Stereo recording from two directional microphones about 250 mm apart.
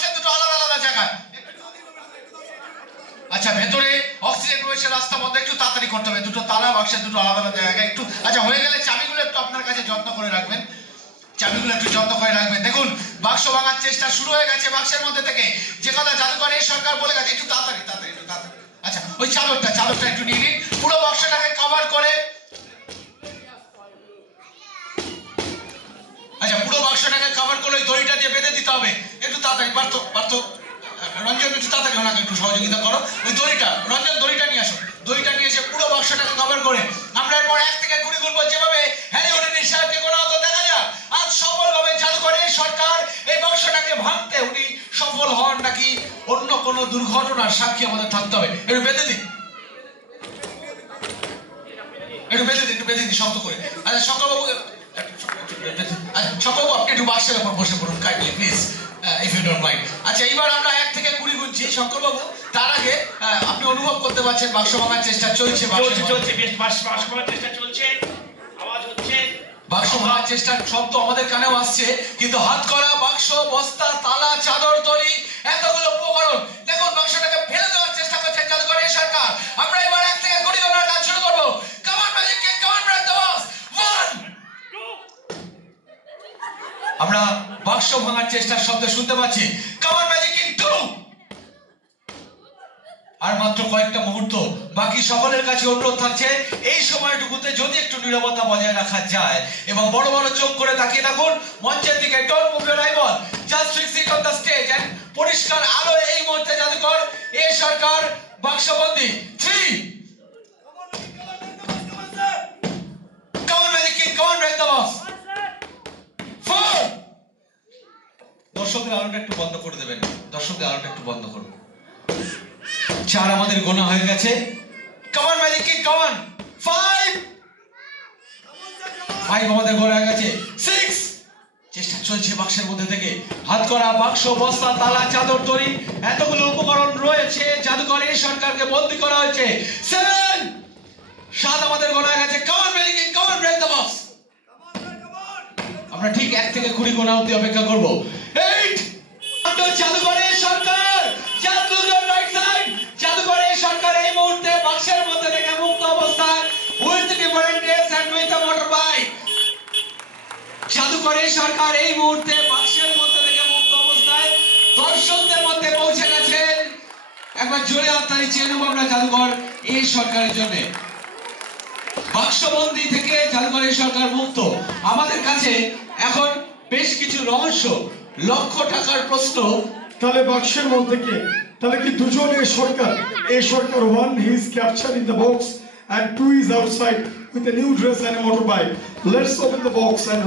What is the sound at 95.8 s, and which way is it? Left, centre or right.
A man's voice, centre.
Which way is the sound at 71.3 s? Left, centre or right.
Centre.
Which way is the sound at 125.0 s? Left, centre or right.
Centre.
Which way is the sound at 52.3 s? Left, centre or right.
Centre.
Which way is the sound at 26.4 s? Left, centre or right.
Centre.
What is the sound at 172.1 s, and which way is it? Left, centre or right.
A man's voice, centre.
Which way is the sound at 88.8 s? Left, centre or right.
Centre.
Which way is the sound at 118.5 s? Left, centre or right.
Centre.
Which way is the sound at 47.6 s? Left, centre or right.
Centre.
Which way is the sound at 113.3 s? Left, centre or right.
Centre.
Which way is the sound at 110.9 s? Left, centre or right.
Centre.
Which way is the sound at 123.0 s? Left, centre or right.
Centre.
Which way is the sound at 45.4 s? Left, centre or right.
Centre.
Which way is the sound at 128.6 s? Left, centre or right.
Centre.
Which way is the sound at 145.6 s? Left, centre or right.
Centre.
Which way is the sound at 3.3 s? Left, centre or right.
Centre.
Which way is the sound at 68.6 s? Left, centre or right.
Centre.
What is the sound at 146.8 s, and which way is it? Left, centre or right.
A man's voice, centre.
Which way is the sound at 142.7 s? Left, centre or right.
Centre.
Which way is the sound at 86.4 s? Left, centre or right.
Centre.